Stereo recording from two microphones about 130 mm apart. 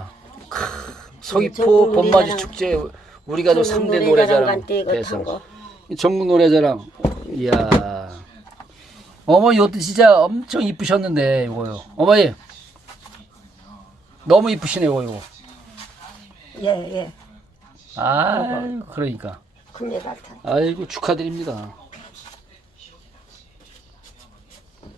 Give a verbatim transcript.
서귀포 봄맞이 축제 우리 가족 삼 대 노래자랑 대상. 전국 노래자랑. 이야. 어머니 이것도 진짜 엄청 이쁘셨는데 이거요. 어머니 너무 이쁘시네요 이거. 예 예. 아 그러니까. 구매 같아. 아이고 축하드립니다.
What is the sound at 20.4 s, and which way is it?
Speech, 5° right (ahead or behind).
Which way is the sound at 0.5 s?
5° left (ahead or behind).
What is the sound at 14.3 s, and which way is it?
Speech, 5° right (ahead or behind).